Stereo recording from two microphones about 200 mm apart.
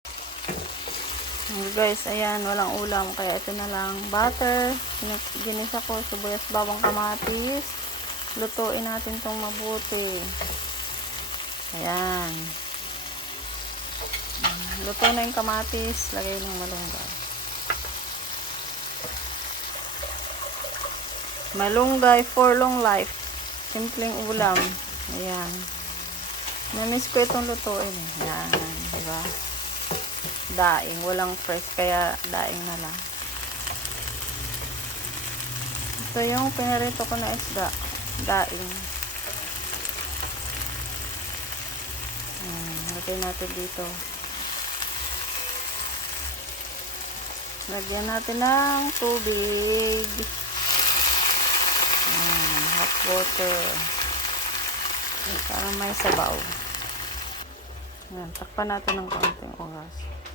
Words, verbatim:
Guys, ayan, walang ulam, kaya ito na lang. Butter, ginisa ko, sibuyas, bawang, kamatis. Lutuin natin tong mabuti. Ayan. Luto na yung kamatis, lagay ng malunggay. Malunggay for long life. Simpleng ulam. Ayan. Namiss ko itong lutuin eh. Ayan, diba? Daing, walang fresh, kaya daing na lang. Ito yung pinarito ko na isda, daing. Hmm, lagay natin dito. Lagyan natin ng tubig. Hmm, hot water. Para may sabaw. Ayan, takpan natin ng konting oras.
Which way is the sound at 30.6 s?
15° left (ahead or behind).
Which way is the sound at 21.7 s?
10° left (ahead or behind).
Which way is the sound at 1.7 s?
15° left (ahead or behind).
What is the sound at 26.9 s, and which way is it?
Speech, 15° left (ahead or behind).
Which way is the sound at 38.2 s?
15° left (ahead or behind).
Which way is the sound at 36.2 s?
15° left (ahead or behind).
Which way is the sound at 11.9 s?
15° left (ahead or behind).